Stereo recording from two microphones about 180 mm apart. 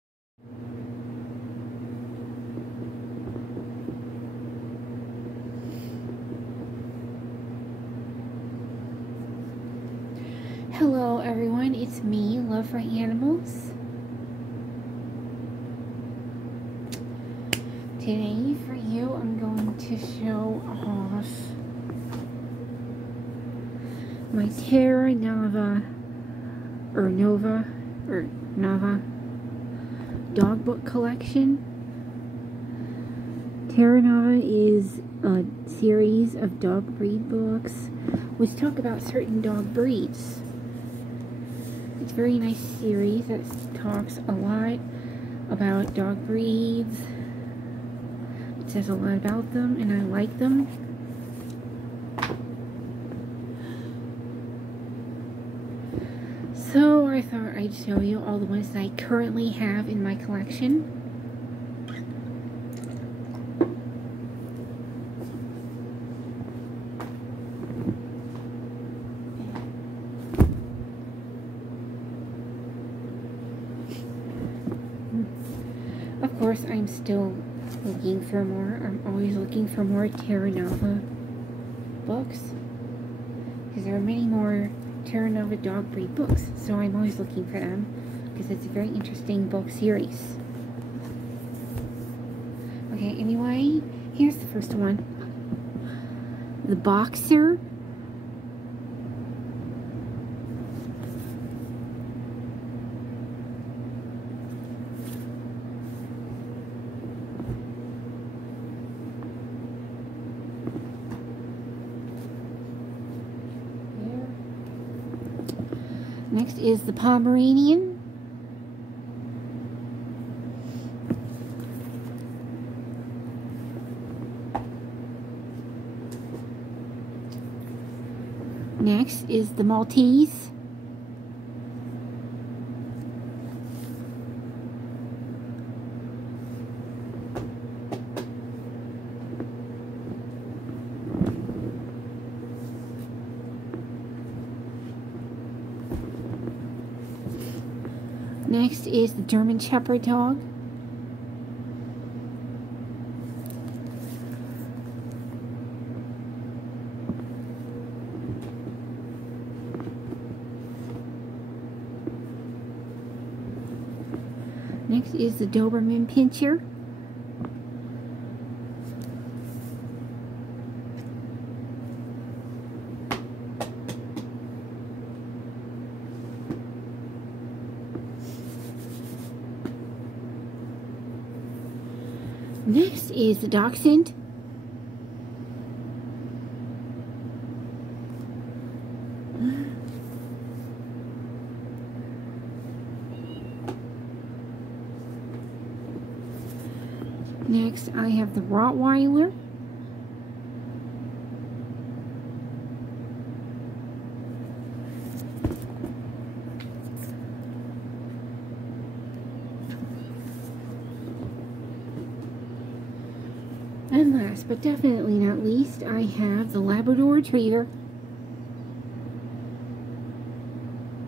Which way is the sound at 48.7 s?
5° right (ahead or behind).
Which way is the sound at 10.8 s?
Centre (ahead or behind).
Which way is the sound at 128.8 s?
20° right (ahead or behind).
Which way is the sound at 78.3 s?
10° right (ahead or behind).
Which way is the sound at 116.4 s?
25° right (ahead or behind).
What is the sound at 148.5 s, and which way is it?
A woman's voice, 20° right (ahead or behind).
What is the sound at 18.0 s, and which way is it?
A woman's voice, centre (ahead or behind).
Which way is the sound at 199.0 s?
25° right (ahead or behind).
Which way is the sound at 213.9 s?
15° right (ahead or behind).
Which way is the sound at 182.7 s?
20° right (ahead or behind).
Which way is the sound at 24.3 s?
5° left (ahead or behind).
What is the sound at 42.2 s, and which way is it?
A woman's voice, 5° right (ahead or behind).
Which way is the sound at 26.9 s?
5° left (ahead or behind).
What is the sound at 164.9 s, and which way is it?
A woman's voice, 20° right (ahead or behind).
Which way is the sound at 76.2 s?
10° right (ahead or behind).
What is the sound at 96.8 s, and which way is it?
A woman's voice, 20° right (ahead or behind).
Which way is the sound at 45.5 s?
10° right (ahead or behind).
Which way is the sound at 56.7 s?
5° right (ahead or behind).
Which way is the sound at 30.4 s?
Centre (ahead or behind).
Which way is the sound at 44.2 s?
10° right (ahead or behind).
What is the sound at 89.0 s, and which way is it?
A woman's voice, 5° right (ahead or behind).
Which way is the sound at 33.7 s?
15° right (ahead or behind).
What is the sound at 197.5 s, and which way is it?
A woman's voice, 20° right (ahead or behind).